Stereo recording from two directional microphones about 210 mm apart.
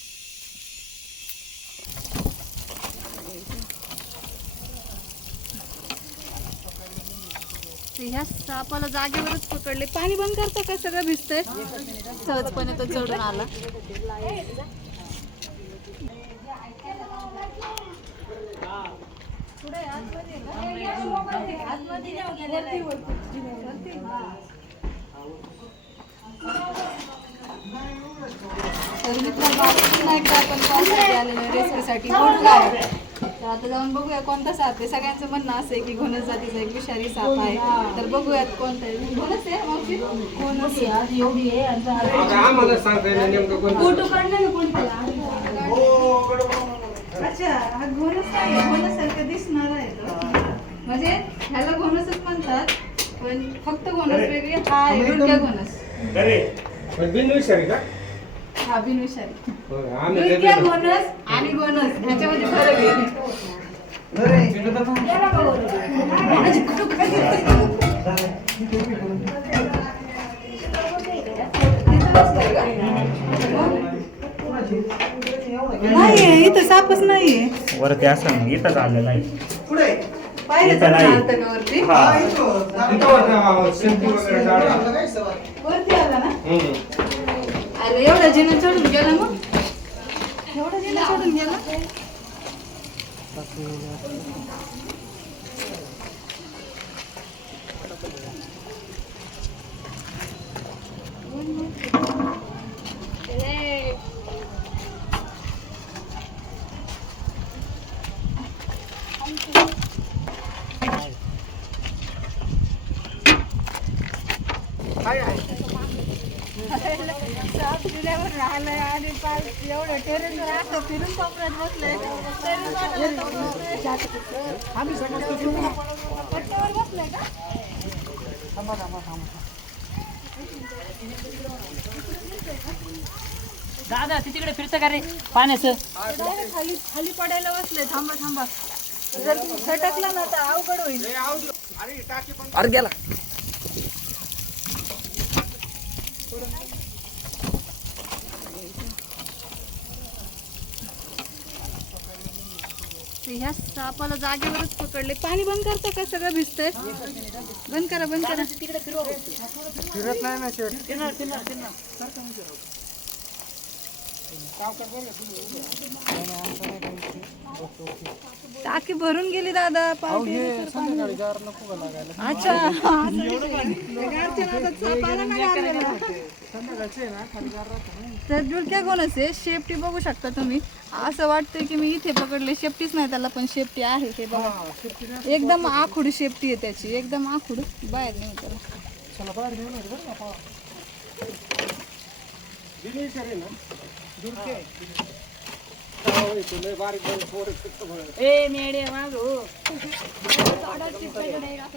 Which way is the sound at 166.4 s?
30° left (ahead or behind).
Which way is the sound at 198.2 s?
5° left (ahead or behind).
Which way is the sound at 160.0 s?
5° left (ahead or behind).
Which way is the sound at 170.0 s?
20° right (ahead or behind).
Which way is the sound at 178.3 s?
15° right (ahead or behind).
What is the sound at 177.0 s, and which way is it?
Speech, 15° right (ahead or behind).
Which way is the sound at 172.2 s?
5° right (ahead or behind).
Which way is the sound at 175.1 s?
25° left (ahead or behind).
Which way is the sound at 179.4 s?
15° right (ahead or behind).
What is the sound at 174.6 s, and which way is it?
Music, 35° left (ahead or behind).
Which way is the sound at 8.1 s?
5° left (ahead or behind).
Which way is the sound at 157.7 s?
Centre (ahead or behind).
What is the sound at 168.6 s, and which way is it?
Speech, 5° right (ahead or behind).